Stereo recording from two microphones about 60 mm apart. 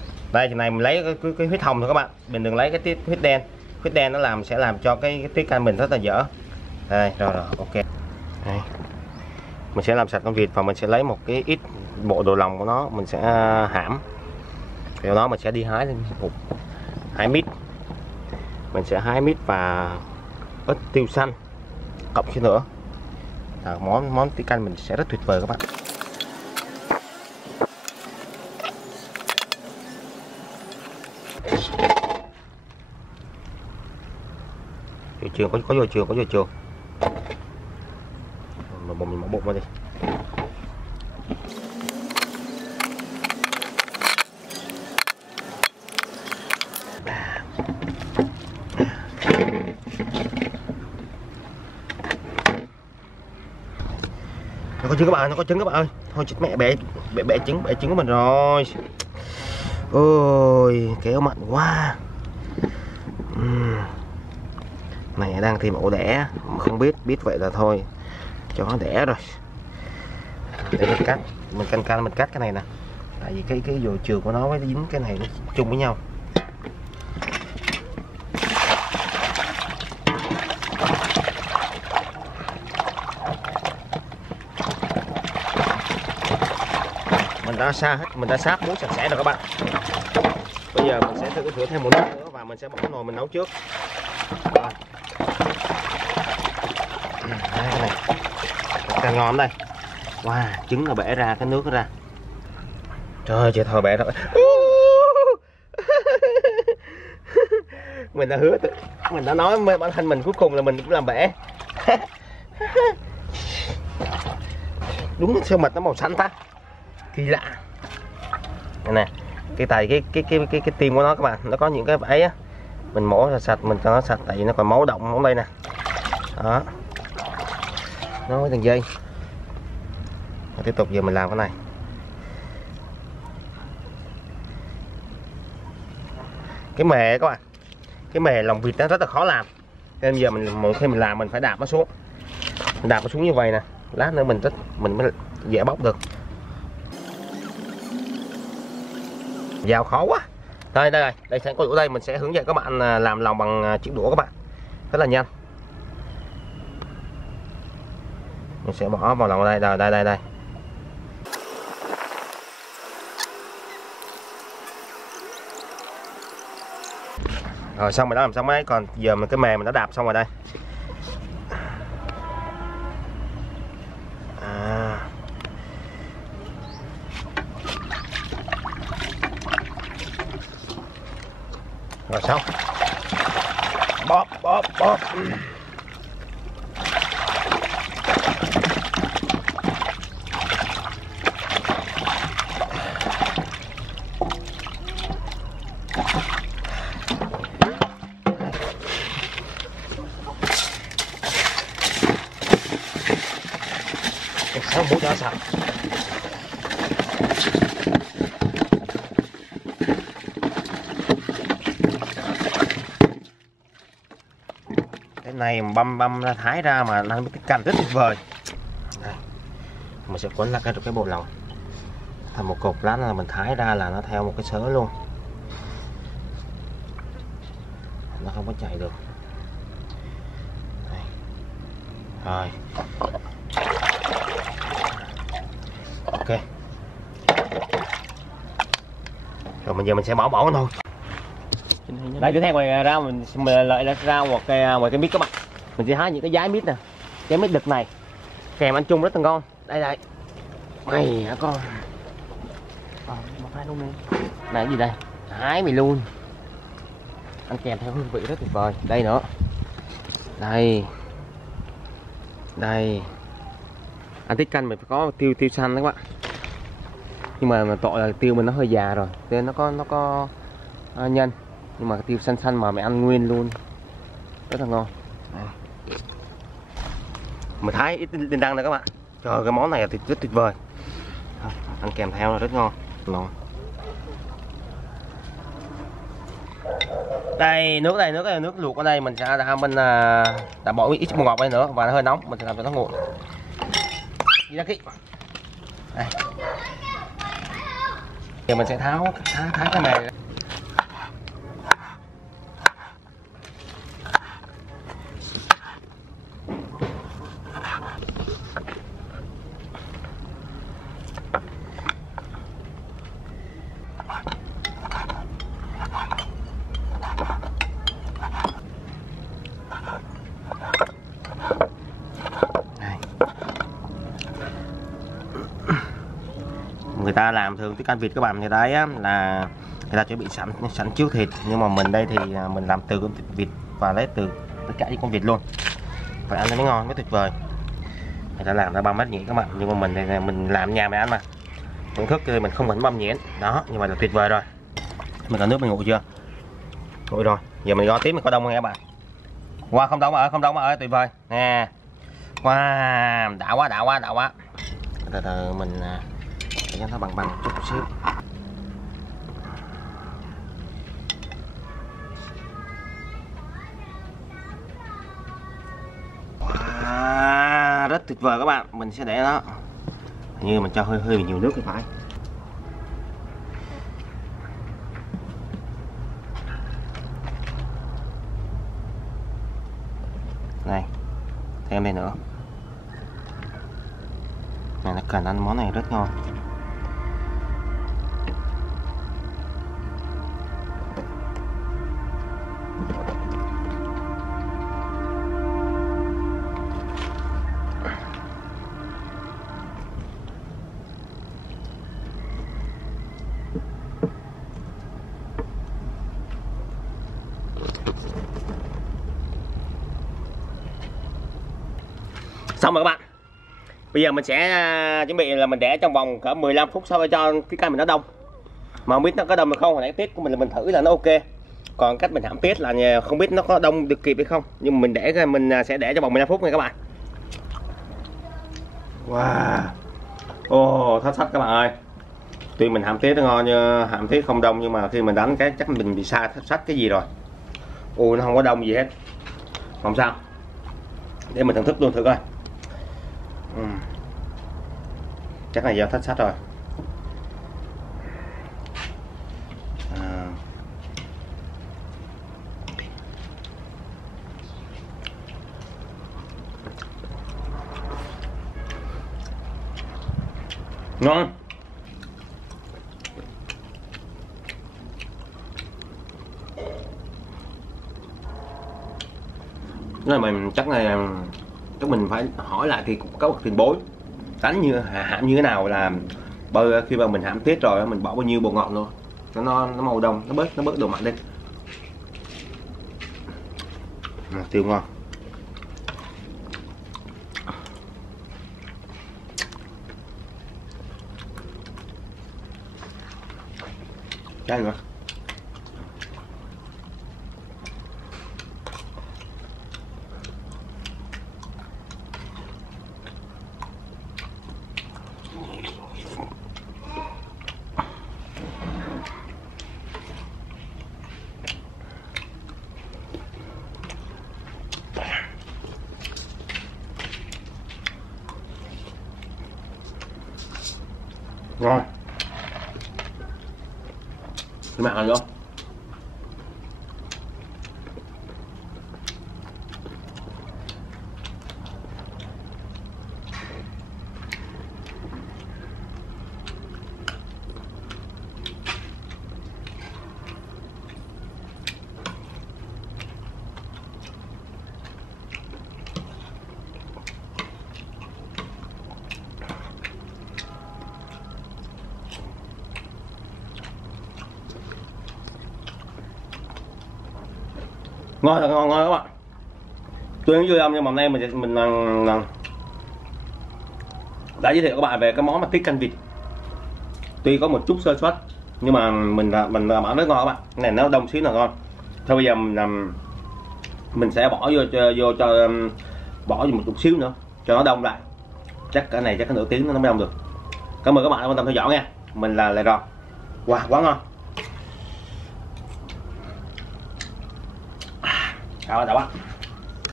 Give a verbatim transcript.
Đây chỗ này mình lấy cái, cái, cái huyết hồng thôi các bạn, mình đừng lấy cái tiết huyết đen. Huyết đen nó làm sẽ làm cho cái, cái tiết canh mình rất là dở. Đây, rồi rồi, ok. Đây. Mình sẽ làm sạch con vịt và mình sẽ lấy một cái ít bộ đồ lòng của nó, mình sẽ hãm. Điều đó mình sẽ đi hái lên một hái mít. Mình sẽ hái mít và ớt tiêu xanh cộng chút nữa. À, món món tiết canh mình sẽ rất tuyệt vời các bạn. Vô trường có có vô trường có vô trường. Mà bụng mình mở bụng ra đi. Nó có trứng các bạn, nó có trứng các bạn ơi. Thôi chết mẹ, bẻ bẻ bẻ trứng, bẻ trứng của mình rồi. Ôi, kéo mặn quá. uhm. Này đang tìm ổ đẻ, không biết, biết vậy là thôi cho nó đẻ rồi. Để mình cắt, mình canh canh mình cắt cái này nè. Tại vì cái cái dồi trường của nó với dính cái này nó chung với nhau. Mình đã xa hết, mình đã sáp muối sạch sẽ rồi các bạn. Bây giờ mình sẽ thử thử thêm một nước nữa và mình sẽ bỏ nồi mình nấu trước. Rồi. Đây, cái này càng ngon đây. Wow, trứng nó bể ra, cái nước nó ra. Trời ơi, chị thôi bể rồi. Mình đã hứa, mình đã nói với bản thân mình cuối cùng là mình cũng làm bể. Đúng sao mật nó màu xanh ta, kỳ lạ. Đây nè, cái tay cái cái cái cái cái tim của nó các bạn, nó có những cái ấy á, mình mổ ra sạch, mình cho nó sạch tại vì nó còn máu động ở đây nè. Đó, nó với từng dây. Và tiếp tục giờ mình làm cái này. Cái mề các bạn, cái mề lòng vịt nó rất là khó làm, nên giờ mình một khi mình làm mình phải đạp nó xuống, mình đạp nó xuống như vậy nè, lát nữa mình rất mình mới dễ bóc được. Dao khó quá. Đây đây đây sẽ có ở đây mình sẽ hướng dẫn các bạn làm lòng bằng chiếc đũa các bạn, rất là nhanh. Mình sẽ bỏ vào lòng đây, đây đây đây đây. Rồi xong rồi đó, làm xong ấy, còn giờ mình cái mề mình đã đạp xong rồi đây. À. Rồi xong. Bóp bóp bóp. Sáu mũ cho sạch. Cái này băm băm ra thái ra mà ăn cái canh rất tuyệt vời. Đây. Mình sẽ quấn lại cái cái bộ lòng thành một cục, lát là mình thái ra là nó theo một cái sớ luôn, nó không có chạy được. Đây. Rồi. Ok. Rồi bây giờ mình sẽ bỏ bỏ thôi. Đây cứ theo ngoài ra mình, mình lại ra một cái ngoài cái mít các bạn. Mình sẽ hái những cái trái mít nè. Trái mít đực này kèm ăn chung rất là ngon. Đây đây. Mày hả con. Ờ, một hai luôn nè. Này cái gì đây? Hái mì luôn. Ăn kèm theo hương vị rất tuyệt vời. Đây nữa. Đây. Đây. Ăn tiết canh mình phải có tiêu tiêu xanh đó các bạn. Nhưng mà, mà tội là tiêu mình nó hơi già rồi, nên nó có nó có uh, nhân. Nhưng mà tiêu xanh xanh mà mày ăn nguyên luôn rất là ngon. Đây. Mình thái ít tinh đăng này các bạn. Trời, cái món này là rất tuyệt vời. Ăn kèm theo là rất ngon. Ngon. Đây nước đây nước đây nước luộc ở đây mình sẽ đã mình uh, đã bỏ ít bột ngọt đây nữa và nó hơi nóng, mình sẽ làm cho nó nguội. Đi ra kỹ. Đây. Giờ mình sẽ tháo thái, thái cái này. Người ta làm thường tiết canh vịt các bạn như đấy á, là người ta chuẩn bị sẵn sẵn trước thịt, nhưng mà mình đây thì mình làm từ con thịt vịt và lấy từ tất cả những con vịt luôn, phải ăn cho nó ngon mới tuyệt vời. Người ta làm ra ba mét nhuyễn các bạn, nhưng mà mình thì mình làm nhà mình ăn mà thưởng thức thì mình không cần băm nhuyễn đó, nhưng mà là tuyệt vời rồi. Mình có nước mình nguội chưa? Nguội rồi, giờ mình gõ tiếp mình có đông không các bạn? Wow, không đông mà ơi, không đông mà ơi, tuyệt vời nè. Wow, đã quá, đã quá, đã quá. Từ từ mình để cho nó bằng bằng chút xíu. Wow, rất tuyệt vời các bạn. Mình sẽ để nó như mình cho hơi hơi nhiều nước thì phải. Này, thêm đây nữa. Này, nó cần ăn món này rất ngon. Xong rồi các bạn. Bây giờ mình sẽ uh, chuẩn bị là mình để trong vòng cỡ mười lăm phút sau cho cái canh mình nó đông. Mà không biết nó có đông được không, hồi nãy tiết của mình là mình thử là nó ok. Còn cách mình hãm tiết là không biết nó có đông được kịp hay không. Nhưng mà mình để mình sẽ để trong vòng mười lăm phút nha các bạn. Wow. Ồ, oh, thất sách các bạn ơi. Tuy mình hãm tiết nó ngon như hãm tiết không đông, nhưng mà khi mình đánh cái chắc mình bị sai thất sách cái gì rồi. Ồ, nó không có đông gì hết. Không sao. Để mình thưởng thức luôn thử coi. Ừ. Chắc là do thất sách rồi. À. Ngon. Nên mình chắc là chắc mình phải hỏi lại thì cũng có một tiền bối đánh như hãm như thế nào, là bởi khi mà mình hãm tiết rồi mình bỏ bao nhiêu bột ngọt luôn nó nó, nó màu đồng, nó bớt nó bớt độ mặn đi. À, tiêu ngon. Đây nữa. Ngon. Cái mặt này luôn. Ngon thật, ngon ngon các bạn. Tuy nó chưa đông nhưng mà hôm nay mình mình đã giới thiệu các bạn về cái món mà tiết canh vịt. Tuy có một chút sơ suất nhưng mà mình mình làm ăn rất ngon các bạn. Cái này nó đông xíu là ngon. Thôi bây giờ mình làm mình sẽ bỏ vô cho vô cho bỏ vô một chút xíu nữa cho nó đông lại. Chắc cái này chắc cái nửa tiếng nó mới đông được. Cảm ơn các bạn đã quan tâm theo dõi nha. Mình là Lê Rò. Wow, quá ngon. Đã quá, đã quá.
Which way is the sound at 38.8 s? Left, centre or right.
Centre.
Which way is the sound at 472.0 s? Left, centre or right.
Centre.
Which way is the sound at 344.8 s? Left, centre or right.
Centre.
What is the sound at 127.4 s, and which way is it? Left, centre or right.
Trickle, centre.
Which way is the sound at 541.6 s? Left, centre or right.
Centre.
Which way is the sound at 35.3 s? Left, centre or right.
Centre.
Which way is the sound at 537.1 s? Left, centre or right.
Centre.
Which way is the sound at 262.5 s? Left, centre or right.
Centre.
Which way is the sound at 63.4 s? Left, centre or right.
Centre.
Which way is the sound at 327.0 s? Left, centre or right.
Centre.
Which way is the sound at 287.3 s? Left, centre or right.
Right.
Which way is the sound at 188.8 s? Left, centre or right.
Centre.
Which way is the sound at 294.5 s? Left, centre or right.
Centre.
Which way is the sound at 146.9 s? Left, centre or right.
Centre.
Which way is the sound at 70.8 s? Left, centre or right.
Centre.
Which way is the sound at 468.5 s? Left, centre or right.
Right.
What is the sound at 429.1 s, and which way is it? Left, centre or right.
Speech, centre.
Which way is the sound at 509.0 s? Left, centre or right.
Centre.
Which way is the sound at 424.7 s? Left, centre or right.
Centre.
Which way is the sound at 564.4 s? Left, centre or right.
Centre.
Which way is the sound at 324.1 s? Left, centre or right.
Centre.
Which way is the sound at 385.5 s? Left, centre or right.
Centre.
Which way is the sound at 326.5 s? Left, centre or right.
Right.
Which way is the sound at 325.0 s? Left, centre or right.
Right.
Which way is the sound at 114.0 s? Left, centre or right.
Right.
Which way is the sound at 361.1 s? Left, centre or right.
Centre.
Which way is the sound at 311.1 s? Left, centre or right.
Centre.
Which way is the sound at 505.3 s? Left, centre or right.
Centre.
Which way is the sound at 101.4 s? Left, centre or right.
Centre.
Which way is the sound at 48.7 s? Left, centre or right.
Centre.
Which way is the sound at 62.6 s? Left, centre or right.
Centre.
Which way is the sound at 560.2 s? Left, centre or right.
Centre.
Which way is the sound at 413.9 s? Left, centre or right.
Centre.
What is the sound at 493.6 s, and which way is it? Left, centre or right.
Typing, centre.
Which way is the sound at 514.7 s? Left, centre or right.
Centre.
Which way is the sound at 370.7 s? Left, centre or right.
Centre.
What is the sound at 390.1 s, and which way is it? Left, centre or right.
Music, right.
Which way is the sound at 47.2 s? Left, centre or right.
Centre.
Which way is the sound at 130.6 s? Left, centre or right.
Centre.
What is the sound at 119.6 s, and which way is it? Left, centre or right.
Speech, centre.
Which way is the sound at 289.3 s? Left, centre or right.
Centre.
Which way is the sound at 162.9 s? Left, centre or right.
Centre.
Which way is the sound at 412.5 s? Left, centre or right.
Centre.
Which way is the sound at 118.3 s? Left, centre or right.
Centre.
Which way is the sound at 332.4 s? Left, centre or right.
Right.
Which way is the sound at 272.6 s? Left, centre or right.
Right.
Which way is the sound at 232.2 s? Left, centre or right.
Centre.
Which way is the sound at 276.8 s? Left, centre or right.
Right.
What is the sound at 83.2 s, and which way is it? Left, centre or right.
Horse, centre.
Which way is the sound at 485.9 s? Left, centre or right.
Centre.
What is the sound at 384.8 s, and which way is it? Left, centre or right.
Speech, centre.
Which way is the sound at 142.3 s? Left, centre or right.
Centre.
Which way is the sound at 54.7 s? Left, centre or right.
Centre.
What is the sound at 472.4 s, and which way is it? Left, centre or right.
Speech, centre.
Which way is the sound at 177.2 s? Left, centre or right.
Centre.